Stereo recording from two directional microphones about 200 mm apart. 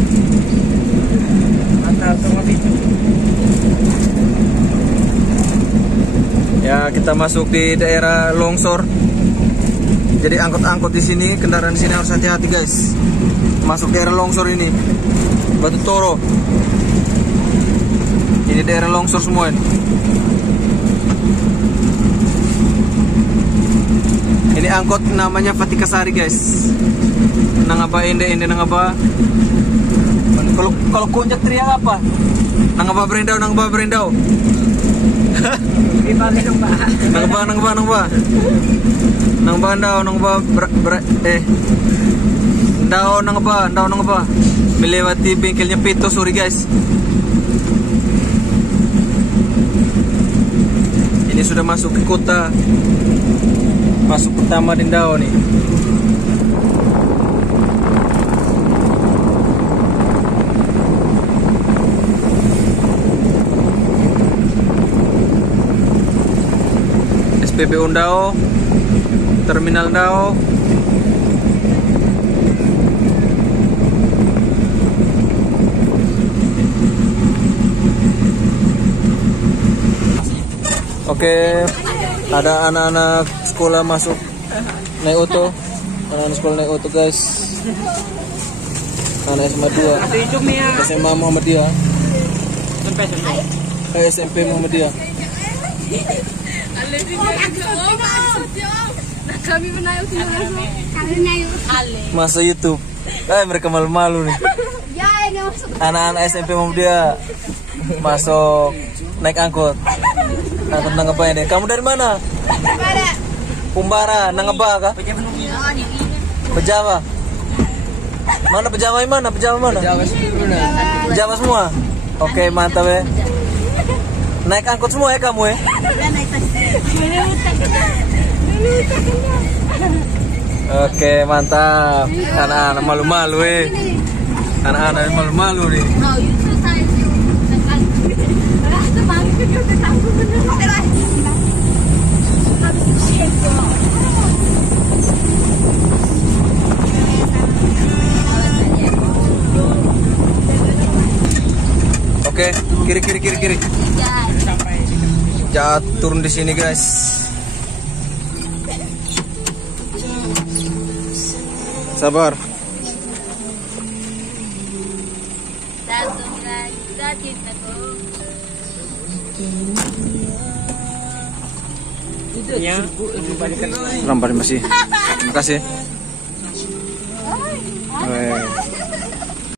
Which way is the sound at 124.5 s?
15° right (ahead or behind).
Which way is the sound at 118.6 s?
20° right (ahead or behind).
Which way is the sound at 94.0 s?
35° left (ahead or behind).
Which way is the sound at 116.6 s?
20° right (ahead or behind).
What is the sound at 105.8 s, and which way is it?
A man's voice, 10° right (ahead or behind).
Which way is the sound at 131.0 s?
5° right (ahead or behind).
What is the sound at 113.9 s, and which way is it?
Speech, 20° right (ahead or behind).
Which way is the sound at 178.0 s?
5° right (ahead or behind).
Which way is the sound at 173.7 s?
5° left (ahead or behind).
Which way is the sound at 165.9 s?
45° right (ahead or behind).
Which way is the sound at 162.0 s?
5° left (ahead or behind).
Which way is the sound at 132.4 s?
10° right (ahead or behind).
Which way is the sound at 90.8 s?
35° left (ahead or behind).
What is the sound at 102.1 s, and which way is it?
Speech, 20° right (ahead or behind).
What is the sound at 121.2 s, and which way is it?
A man's voice, 15° right (ahead or behind).